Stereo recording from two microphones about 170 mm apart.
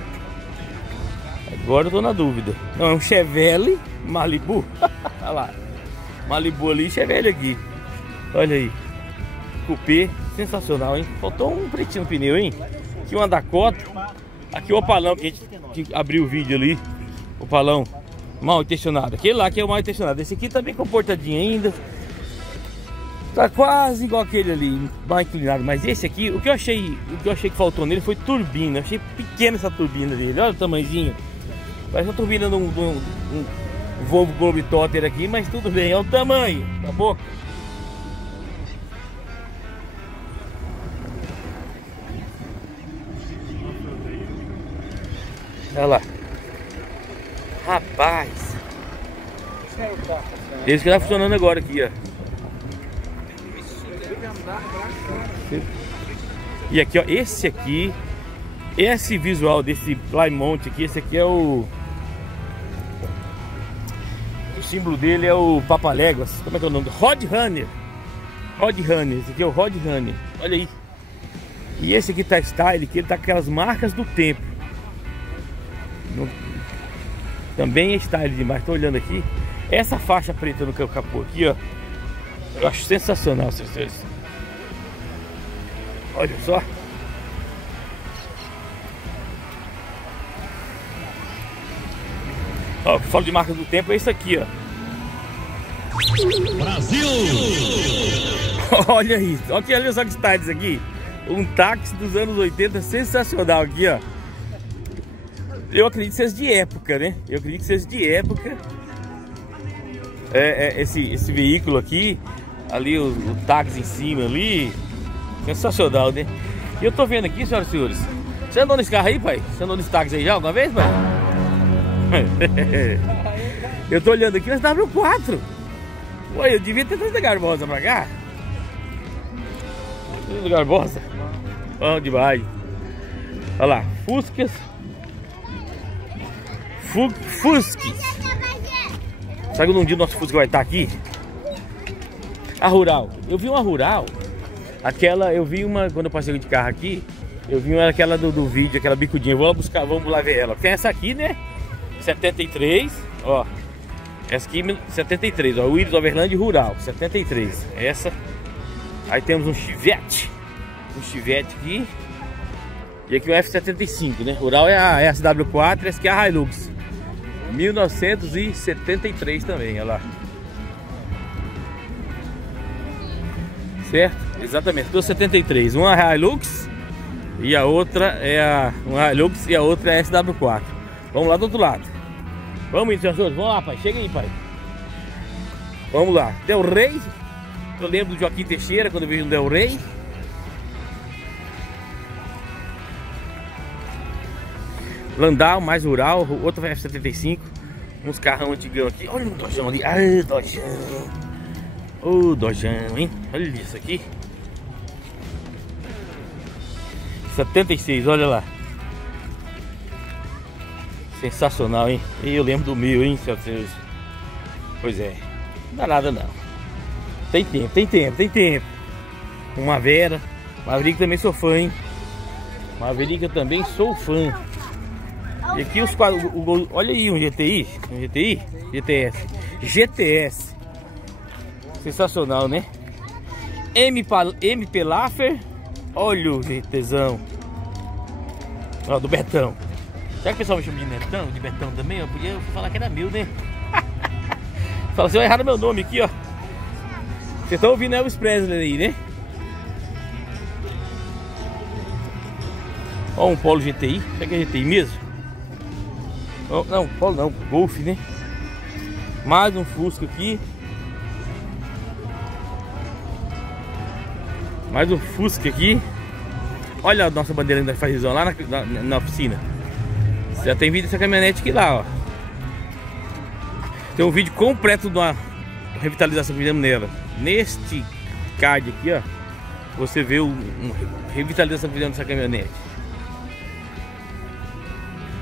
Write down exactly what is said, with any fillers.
Agora eu tô na dúvida. Não, é um Chevelle Malibu. Olha lá. Malibu ali e Chevelle aqui. Olha aí. Coupé, sensacional, hein? Faltou um pretinho no pneu, hein? Aqui uma Dakota. Aqui o opalão que a gente que abriu o vídeo ali. Opalão mal intencionado. Aquele lá que é o mal intencionado. Esse aqui tá bem comportadinho ainda. Tá quase igual aquele ali, mal inclinado. Mas esse aqui, o que eu achei, o que eu achei que faltou nele foi turbina. Eu achei pequena essa turbina dele. Olha o tamanhozinho. Parece uma turbina de um, de um, um Volvo Globetrotter aqui, mas tudo bem. Olha o tamanho da boca. Olha lá. Rapaz. Esse que tá funcionando agora aqui, ó. E aqui, ó, esse aqui, esse visual desse Plymouth aqui, esse aqui é o o símbolo dele é o Papaléguas. Como é que é o nome? Roadrunner. Roadrunner, esse aqui é o Roadrunner. Olha aí. E esse aqui tá style, que ele tá com aquelas marcas do tempo. Também é style demais. Tô olhando aqui. Essa faixa preta no capô aqui, ó, eu acho sensacional, vocês. Olha só. Ó, o que eu falo de marca do tempo é isso aqui, ó. Brasil! Olha isso. Olha que, olha só que style isso aqui. Um táxi dos anos oitenta sensacional aqui, ó. Eu acredito que seja de época, né? Eu acredito que seja de época. É, é, esse, esse veículo aqui. Ali o, o táxi em cima ali. Sensacional, né? E eu tô vendo aqui, senhoras e senhores. Você andou nesse carro aí, pai? Você andou nesse táxi aí já alguma vez, pai? Eu tô olhando aqui nas W quatro. Ué, eu devia ter trazido a Garbosa pra cá. Trazido a Garbosa. Bom demais. Olha lá, Fuscas. Fusques. Sabe que num dia o nosso Fusca vai estar aqui? A Rural. Eu vi uma Rural. Aquela, eu vi uma, quando eu passei de carro aqui, eu vi uma, aquela do, do vídeo, aquela bicudinha. Vou lá buscar, vamos lá ver ela. Tem essa aqui, né? setenta e três, ó. Essa aqui, setenta e três, ó. Willis Overland Rural, setenta e três. Essa. Aí temos um Chevette. Um Chevette aqui. E aqui um F setenta e cinco, né? Rural é a, é a S W quatro, essa aqui é a Hilux. mil novecentos e setenta e três também, olha lá. Certo? Exatamente, do setenta e três. Uma é a Hilux e a outra é a uma Hilux e a outra é a S W quatro. Vamos lá do outro lado. Vamos, senhores, vamos lá, pai. Chega aí, pai. Vamos lá. Del Rey. Eu lembro do Joaquim Teixeira quando eu vejo um Del Rey. Landau, mais rural, outro F setenta e cinco. Uns carrão antigão aqui. Olha um Dojão ali. Ah, Dojão. Ô, oh, Dojão, hein? Olha isso aqui. setenta e seis, olha lá. Sensacional, hein? E eu lembro do meu, hein, senhoras e senhores. Pois é. Não dá nada, não. Tem tempo, tem tempo, tem tempo. Uma Vera. Maverick também sou fã, hein? Maverick eu também sou fã. E aqui os quadros, o, o, olha aí um G T I, um G T I, G T S, G T S, sensacional, né? M P Laffer, olha o GTzão, ó, do Betão. Será que o pessoal me chama de Netão, de Betão também? Eu podia falar que era meu, né? Fala assim, ó, erraram meu nome aqui, ó. Vocês estão ouvindo Elvis Presley aí, né? Ó, um Polo G T I, será que é G T I mesmo? Oh, não, Polo não, Golf, né? Mais um Fusca aqui. Mais um Fusca aqui. Olha a nossa bandeira da Fazizão lá na, na, na oficina. Já tem vídeo dessa caminhonete aqui lá, ó. Tem um vídeo completo de uma revitalização que fizemos nela. Neste card aqui, ó, você vê uma revitalização que fizemos dessa caminhonete.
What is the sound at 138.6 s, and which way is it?
Children playing, 70° left (ahead or behind).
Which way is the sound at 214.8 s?
Centre (ahead or behind).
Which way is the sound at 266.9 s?
10° left (ahead or behind).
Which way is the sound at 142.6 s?
30° left (ahead or behind).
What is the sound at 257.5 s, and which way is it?
Speech, centre (ahead or behind).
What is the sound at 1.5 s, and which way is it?
Speech, centre (ahead or behind).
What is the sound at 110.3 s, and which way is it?
Speech, 15° left (ahead or behind).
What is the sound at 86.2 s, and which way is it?
Speech, 15° left (ahead or behind).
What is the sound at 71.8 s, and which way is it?
Speech, 20° left (ahead or behind).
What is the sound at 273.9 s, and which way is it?
Speech, centre (ahead or behind).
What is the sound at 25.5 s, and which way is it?
Speech, 5° left (ahead or behind).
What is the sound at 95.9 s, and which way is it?
Music, centre (ahead or behind).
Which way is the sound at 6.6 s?
20° left (ahead or behind).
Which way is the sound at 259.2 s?
5° left (ahead or behind).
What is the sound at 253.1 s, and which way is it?
Speech, centre (ahead or behind).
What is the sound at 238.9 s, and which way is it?
Speech, 5° left (ahead or behind).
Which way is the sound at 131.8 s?
10° right (ahead or behind).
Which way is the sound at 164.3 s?
30° right (ahead or behind).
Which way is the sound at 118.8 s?
5° left (ahead or behind).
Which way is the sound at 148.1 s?
20° left (ahead or behind).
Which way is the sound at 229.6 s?
15° left (ahead or behind).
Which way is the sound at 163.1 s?
15° right (ahead or behind).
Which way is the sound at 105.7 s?
20° left (ahead or behind).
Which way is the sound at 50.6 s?
5° left (ahead or behind).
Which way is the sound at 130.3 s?
Centre (ahead or behind).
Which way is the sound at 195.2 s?
10° left (ahead or behind).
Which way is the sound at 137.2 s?
15° left (ahead or behind).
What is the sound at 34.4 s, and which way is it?
Speech, 15° left (ahead or behind).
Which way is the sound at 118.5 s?
10° left (ahead or behind).